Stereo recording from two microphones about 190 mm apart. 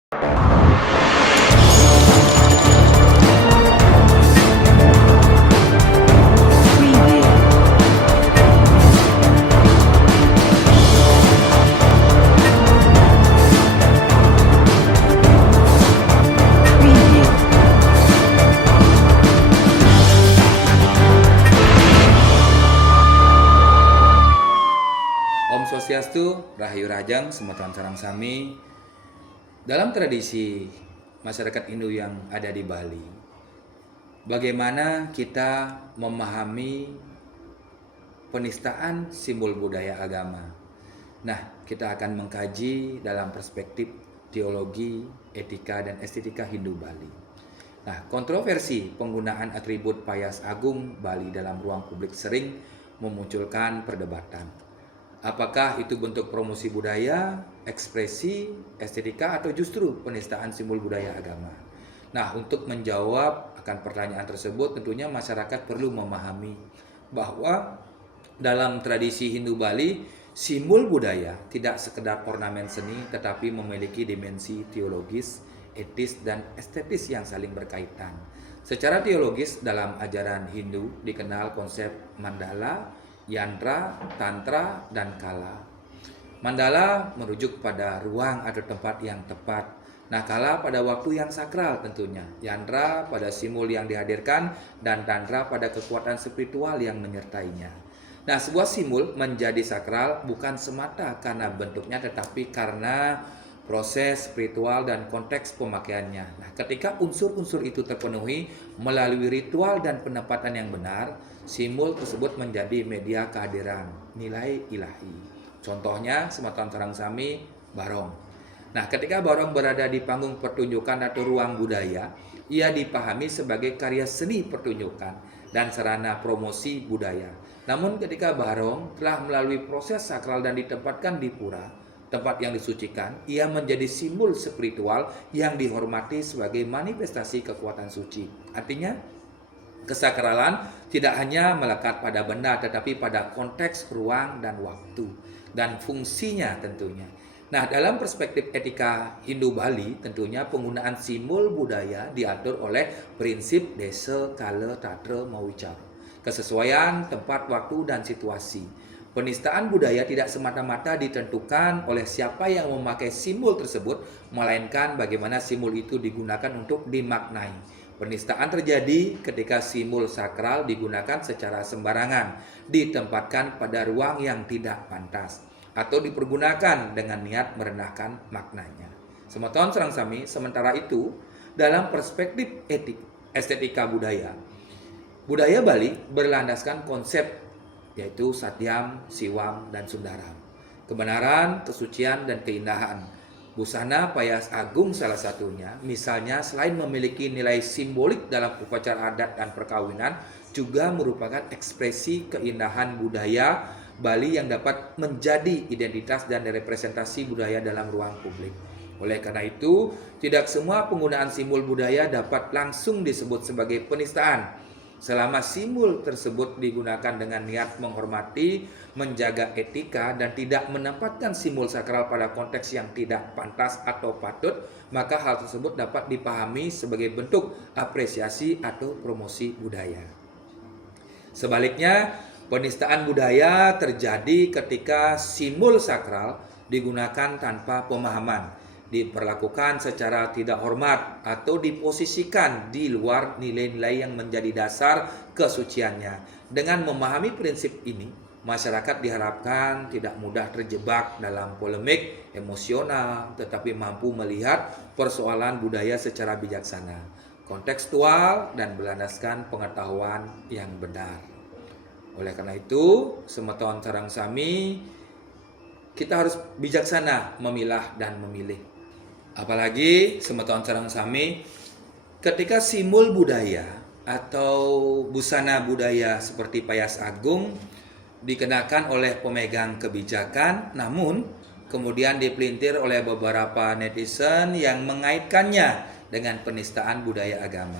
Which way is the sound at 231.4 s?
60° right (ahead or behind).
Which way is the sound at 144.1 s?
60° right (ahead or behind).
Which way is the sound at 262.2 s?
60° right (ahead or behind).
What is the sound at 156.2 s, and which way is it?
Speech, 60° right (ahead or behind).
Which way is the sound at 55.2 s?
60° right (ahead or behind).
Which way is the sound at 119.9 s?
60° right (ahead or behind).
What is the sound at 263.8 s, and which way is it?
Speech, 60° right (ahead or behind).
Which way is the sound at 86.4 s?
60° right (ahead or behind).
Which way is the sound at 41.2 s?
60° right (ahead or behind).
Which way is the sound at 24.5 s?
Centre (ahead or behind).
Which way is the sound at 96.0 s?
60° right (ahead or behind).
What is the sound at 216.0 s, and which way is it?
A man's voice, 60° right (ahead or behind).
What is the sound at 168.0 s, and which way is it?
Speech, 60° right (ahead or behind).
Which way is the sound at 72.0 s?
60° right (ahead or behind).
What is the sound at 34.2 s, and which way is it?
Speech, 60° right (ahead or behind).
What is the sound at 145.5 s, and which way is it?
Speech, 60° right (ahead or behind).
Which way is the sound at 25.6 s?
60° right (ahead or behind).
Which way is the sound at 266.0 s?
60° right (ahead or behind).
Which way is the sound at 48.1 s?
60° right (ahead or behind).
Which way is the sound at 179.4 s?
60° right (ahead or behind).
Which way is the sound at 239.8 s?
60° right (ahead or behind).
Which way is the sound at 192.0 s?
60° right (ahead or behind).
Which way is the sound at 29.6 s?
60° right (ahead or behind).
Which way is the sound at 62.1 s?
60° right (ahead or behind).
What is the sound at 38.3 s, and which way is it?
Speech, 60° right (ahead or behind).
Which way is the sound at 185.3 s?
60° right (ahead or behind).